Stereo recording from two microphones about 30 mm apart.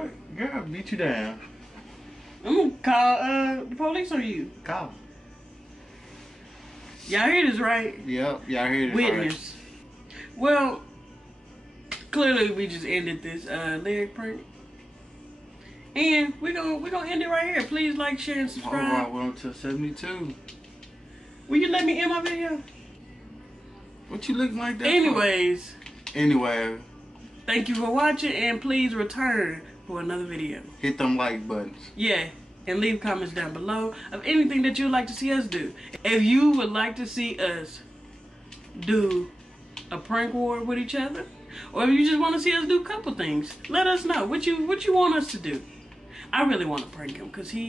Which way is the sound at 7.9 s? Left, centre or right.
Centre.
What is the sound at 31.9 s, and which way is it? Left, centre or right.
Speech, centre.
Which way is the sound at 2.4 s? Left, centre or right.
Centre.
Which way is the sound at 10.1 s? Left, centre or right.
Centre.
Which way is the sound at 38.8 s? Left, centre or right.
Centre.